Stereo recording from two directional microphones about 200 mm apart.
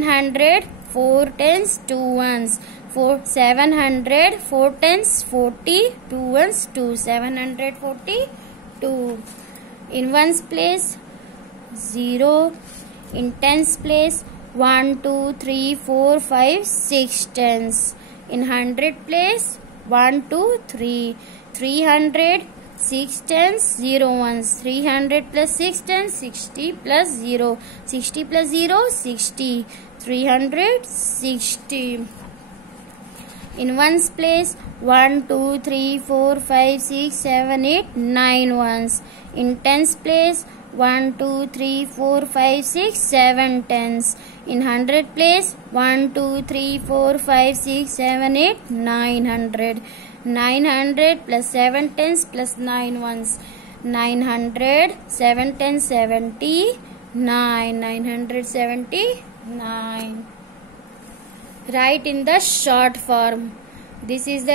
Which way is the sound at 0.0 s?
55° right (ahead or behind).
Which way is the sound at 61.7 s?
50° right (ahead or behind).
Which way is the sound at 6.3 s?
55° right (ahead or behind).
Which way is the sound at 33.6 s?
55° right (ahead or behind).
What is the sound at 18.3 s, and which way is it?
A woman's voice, 55° right (ahead or behind).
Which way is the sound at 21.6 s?
55° right (ahead or behind).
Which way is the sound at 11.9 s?
55° right (ahead or behind).